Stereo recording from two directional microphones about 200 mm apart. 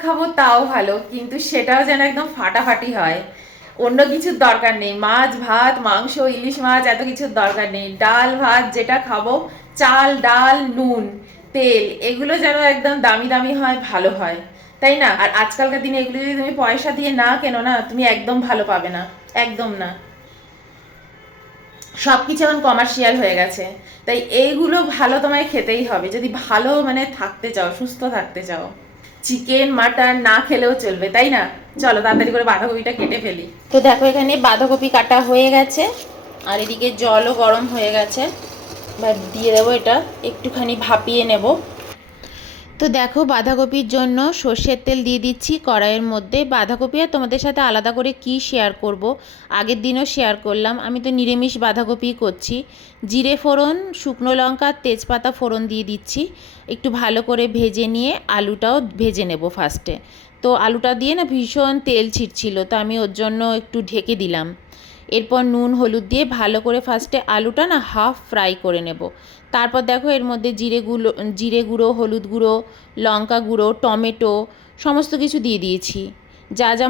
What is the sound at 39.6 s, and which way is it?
A woman's voice, 10° left (ahead or behind).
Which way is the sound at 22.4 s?
10° right (ahead or behind).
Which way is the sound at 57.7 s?
30° left (ahead or behind).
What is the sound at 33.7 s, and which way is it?
A woman's voice, 10° left (ahead or behind).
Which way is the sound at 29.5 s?
15° right (ahead or behind).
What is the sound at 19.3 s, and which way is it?
A woman's voice, 15° right (ahead or behind).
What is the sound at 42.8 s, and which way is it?
Speech, 35° left (ahead or behind).